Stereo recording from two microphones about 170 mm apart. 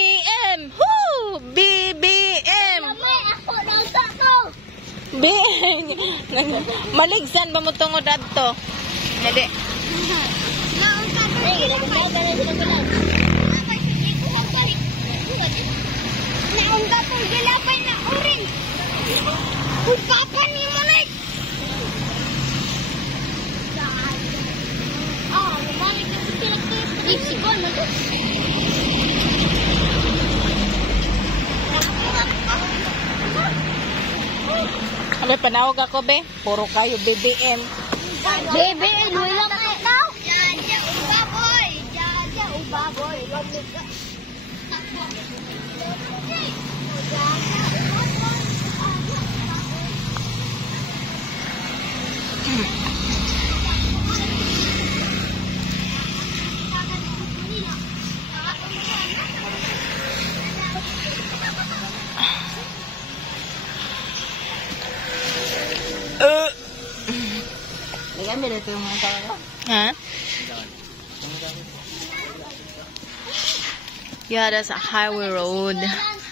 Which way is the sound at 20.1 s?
40° right (ahead or behind).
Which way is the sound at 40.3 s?
65° right (ahead or behind).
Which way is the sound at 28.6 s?
50° right (ahead or behind).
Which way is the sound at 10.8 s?
25° right (ahead or behind).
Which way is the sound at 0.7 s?
30° right (ahead or behind).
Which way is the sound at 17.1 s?
50° right (ahead or behind).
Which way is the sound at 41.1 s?
50° right (ahead or behind).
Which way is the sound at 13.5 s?
45° right (ahead or behind).